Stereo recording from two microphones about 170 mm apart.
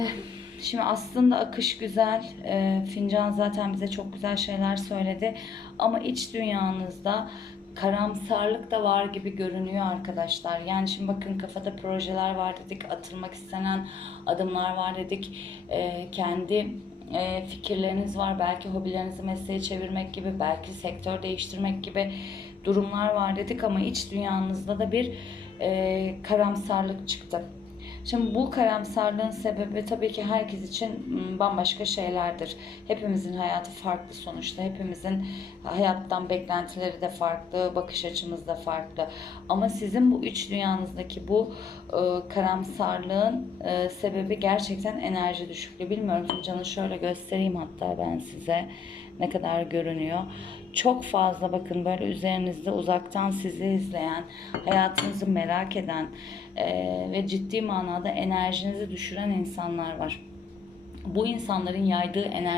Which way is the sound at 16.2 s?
25° right (ahead or behind).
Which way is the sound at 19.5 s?
90° right.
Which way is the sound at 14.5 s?
30° right (ahead or behind).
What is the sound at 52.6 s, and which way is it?
A woman's voice, 30° right (ahead or behind).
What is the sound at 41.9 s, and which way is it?
A woman's voice, 25° right (ahead or behind).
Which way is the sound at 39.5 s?
20° right (ahead or behind).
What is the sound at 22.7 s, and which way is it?
Speech, 20° right (ahead or behind).